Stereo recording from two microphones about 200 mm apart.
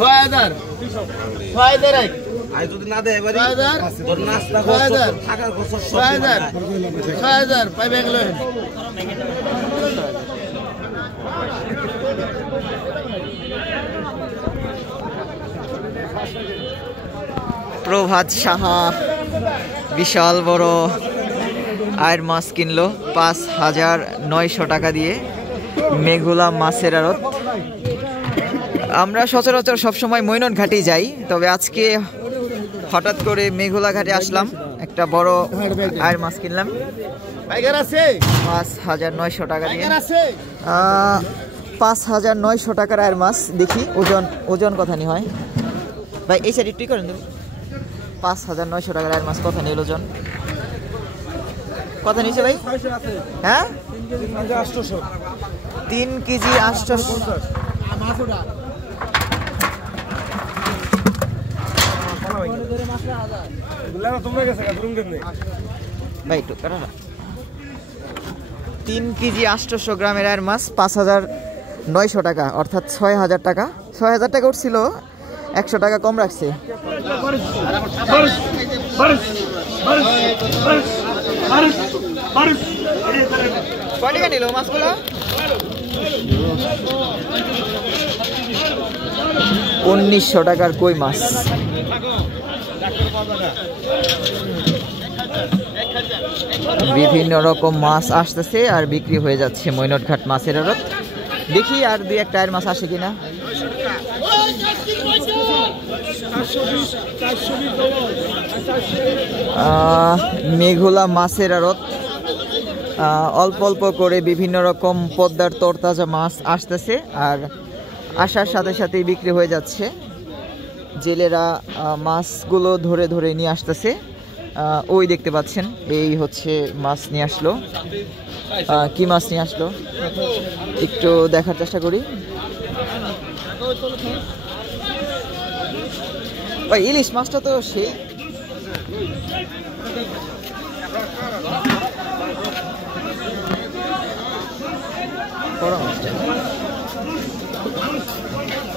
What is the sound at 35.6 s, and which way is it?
Speech, 15° left (ahead or behind).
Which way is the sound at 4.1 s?
50° right (ahead or behind).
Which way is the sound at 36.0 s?
10° right (ahead or behind).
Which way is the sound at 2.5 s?
50° right (ahead or behind).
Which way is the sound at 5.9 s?
15° left (ahead or behind).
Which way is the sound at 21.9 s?
10° right (ahead or behind).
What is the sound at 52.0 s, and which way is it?
Speech, 25° right (ahead or behind).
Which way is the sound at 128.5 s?
20° right (ahead or behind).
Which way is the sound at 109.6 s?
5° right (ahead or behind).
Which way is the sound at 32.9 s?
5° left (ahead or behind).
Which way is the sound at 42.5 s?
20° right (ahead or behind).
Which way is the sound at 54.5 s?
20° left (ahead or behind).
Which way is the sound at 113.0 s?
10° right (ahead or behind).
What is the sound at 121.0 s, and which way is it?
Speech, 25° right (ahead or behind).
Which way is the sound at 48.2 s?
15° right (ahead or behind).